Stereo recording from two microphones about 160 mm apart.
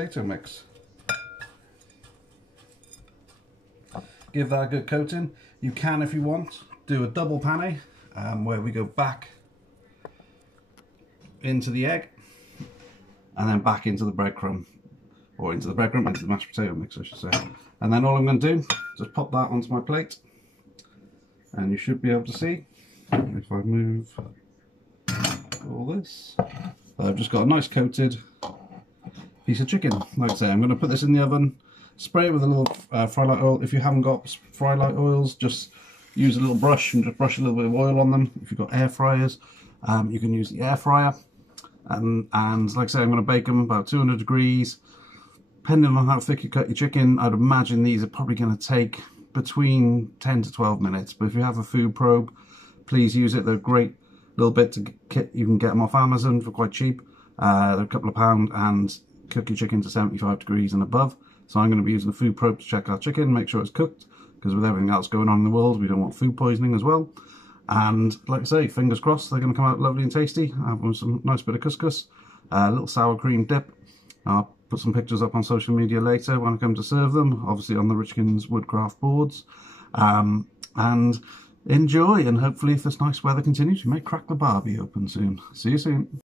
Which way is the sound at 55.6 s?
20° right (ahead or behind).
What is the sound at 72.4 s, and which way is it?
A man's voice, 15° right (ahead or behind).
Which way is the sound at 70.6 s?
30° right (ahead or behind).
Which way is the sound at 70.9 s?
20° right (ahead or behind).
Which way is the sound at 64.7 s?
15° right (ahead or behind).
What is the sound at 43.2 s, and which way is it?
Speech, 20° right (ahead or behind).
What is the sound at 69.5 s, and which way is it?
A man's voice, 15° right (ahead or behind).